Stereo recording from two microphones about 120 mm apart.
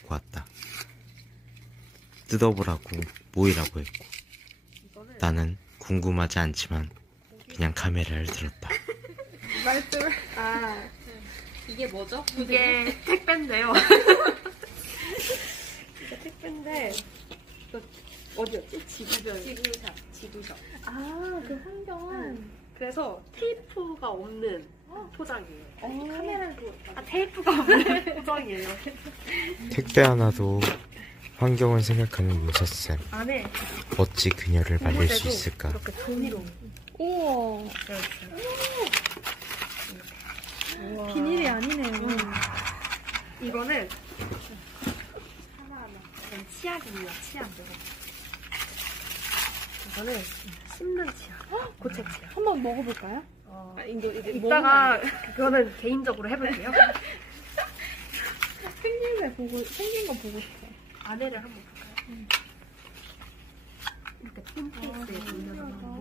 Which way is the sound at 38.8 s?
15° left (ahead or behind).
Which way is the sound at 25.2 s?
30° left (ahead or behind).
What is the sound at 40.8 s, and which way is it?
Speech, 85° right.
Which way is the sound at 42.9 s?
15° left (ahead or behind).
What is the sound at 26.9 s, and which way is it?
Speech, 10° left (ahead or behind).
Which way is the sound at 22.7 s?
45° left (ahead or behind).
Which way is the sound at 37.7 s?
Centre (ahead or behind).